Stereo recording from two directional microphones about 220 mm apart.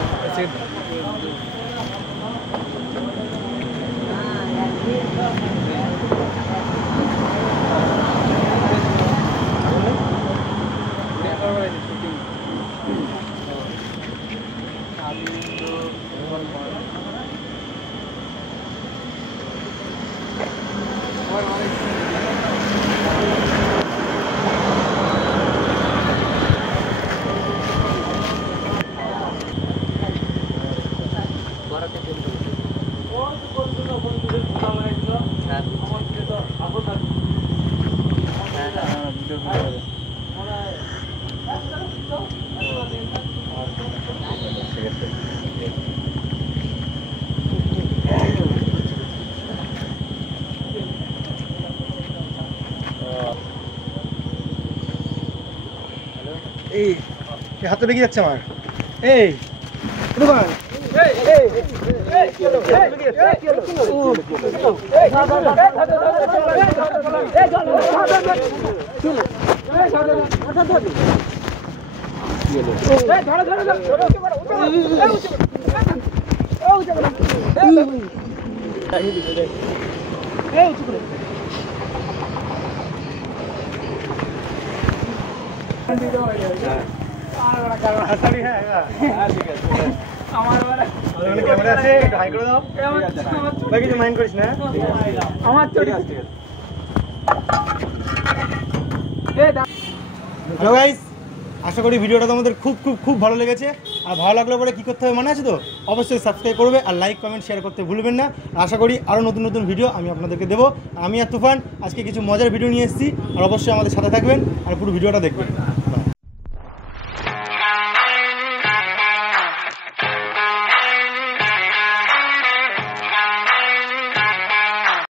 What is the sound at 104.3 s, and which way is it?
Speech, 30° left (ahead or behind).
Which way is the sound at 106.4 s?
25° left (ahead or behind).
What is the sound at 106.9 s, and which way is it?
A man's voice, 40° left (ahead or behind).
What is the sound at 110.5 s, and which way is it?
A man's voice, 25° left (ahead or behind).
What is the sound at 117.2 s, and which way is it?
Music, centre (ahead or behind).